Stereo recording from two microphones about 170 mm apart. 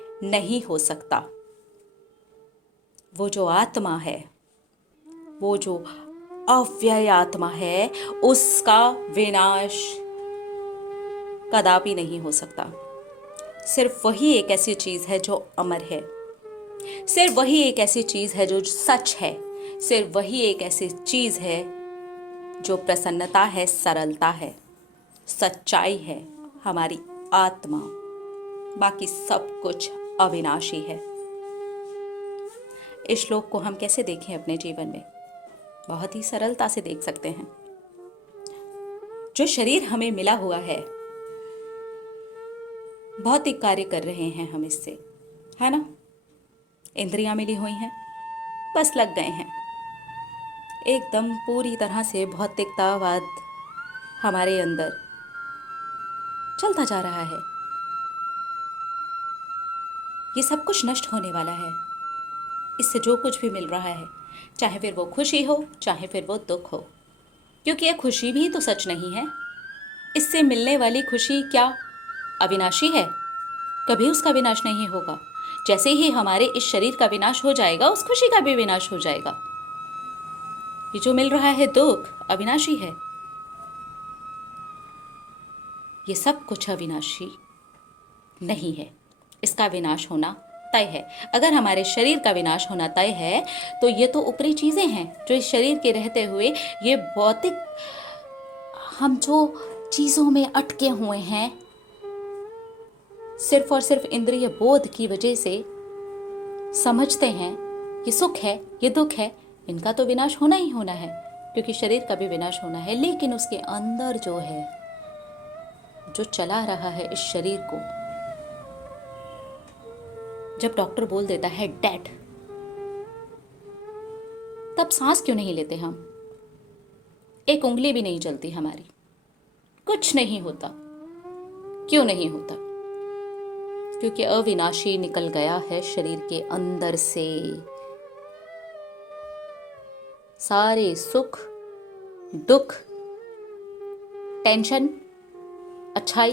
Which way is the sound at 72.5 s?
35° left (ahead or behind).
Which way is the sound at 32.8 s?
40° left (ahead or behind).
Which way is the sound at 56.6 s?
25° left (ahead or behind).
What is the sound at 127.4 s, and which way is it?
A woman's voice, 30° left (ahead or behind).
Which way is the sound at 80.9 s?
35° left (ahead or behind).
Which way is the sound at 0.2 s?
35° left (ahead or behind).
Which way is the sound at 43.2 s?
40° left (ahead or behind).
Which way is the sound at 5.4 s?
35° left (ahead or behind).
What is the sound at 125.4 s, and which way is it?
A woman's voice, 30° left (ahead or behind).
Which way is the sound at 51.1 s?
35° left (ahead or behind).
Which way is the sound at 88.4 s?
40° left (ahead or behind).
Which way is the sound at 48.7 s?
35° left (ahead or behind).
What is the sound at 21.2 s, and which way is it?
A woman's voice, 30° left (ahead or behind).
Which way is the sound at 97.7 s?
30° left (ahead or behind).